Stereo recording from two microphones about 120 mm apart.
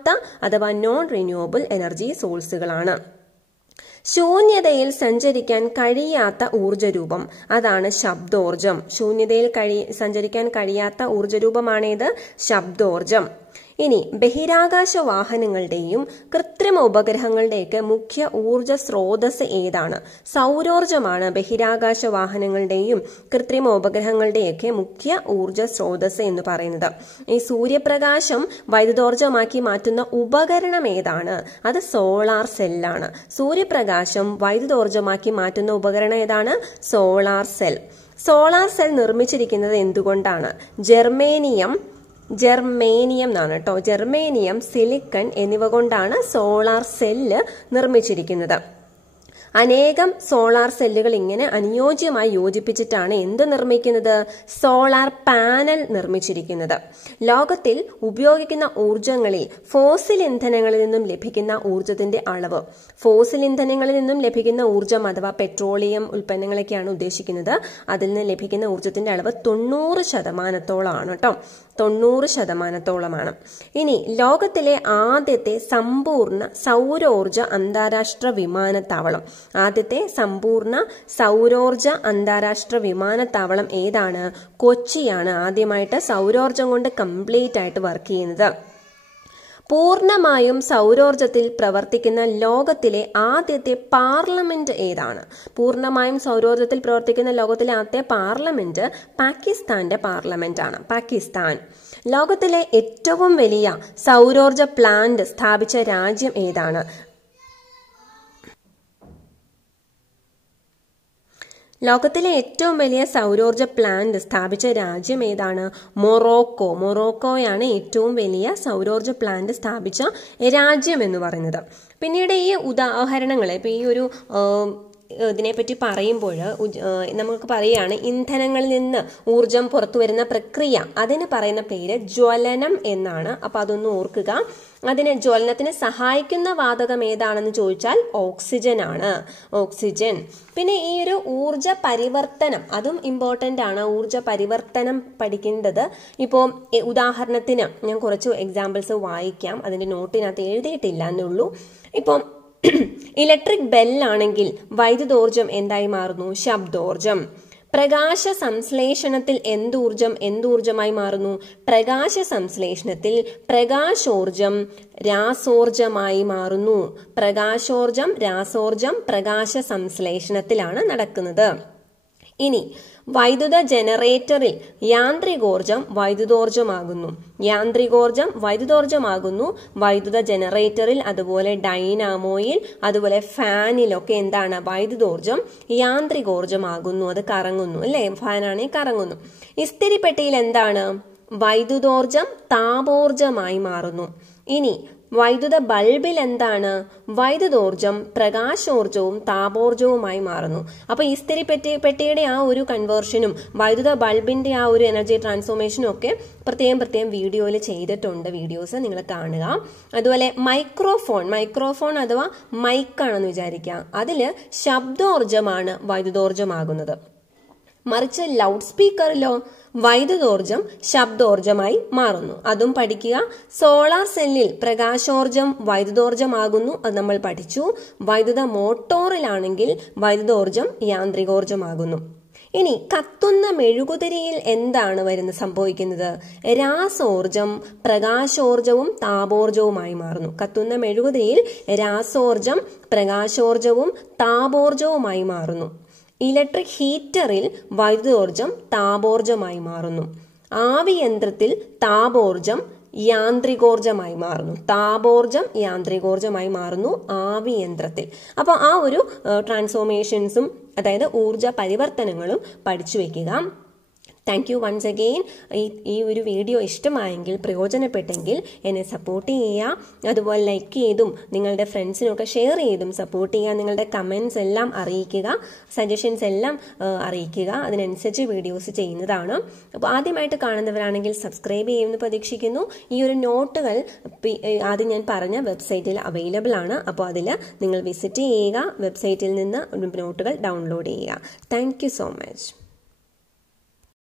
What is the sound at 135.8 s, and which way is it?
A woman's voice, 15° left (ahead or behind).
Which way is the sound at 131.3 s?
30° left (ahead or behind).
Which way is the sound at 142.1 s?
35° left (ahead or behind).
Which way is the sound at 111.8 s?
20° left (ahead or behind).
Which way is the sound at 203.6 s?
15° left (ahead or behind).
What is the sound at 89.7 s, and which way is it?
A woman's voice, 25° left (ahead or behind).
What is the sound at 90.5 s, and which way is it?
A woman's voice, 25° left (ahead or behind).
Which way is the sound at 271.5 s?
10° left (ahead or behind).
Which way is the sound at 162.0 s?
20° left (ahead or behind).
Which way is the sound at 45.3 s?
25° left (ahead or behind).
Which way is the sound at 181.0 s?
10° left (ahead or behind).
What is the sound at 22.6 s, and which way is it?
A woman's voice, 20° left (ahead or behind).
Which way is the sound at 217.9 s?
20° left (ahead or behind).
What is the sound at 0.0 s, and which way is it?
A woman's voice, 20° left (ahead or behind).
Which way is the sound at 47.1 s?
15° left (ahead or behind).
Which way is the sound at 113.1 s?
20° left (ahead or behind).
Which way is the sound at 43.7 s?
20° left (ahead or behind).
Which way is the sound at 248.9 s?
15° left (ahead or behind).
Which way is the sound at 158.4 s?
10° left (ahead or behind).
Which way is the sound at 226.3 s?
20° left (ahead or behind).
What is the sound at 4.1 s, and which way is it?
A woman's voice, 25° left (ahead or behind).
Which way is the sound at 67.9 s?
20° left (ahead or behind).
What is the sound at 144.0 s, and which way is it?
A woman's voice, 25° left (ahead or behind).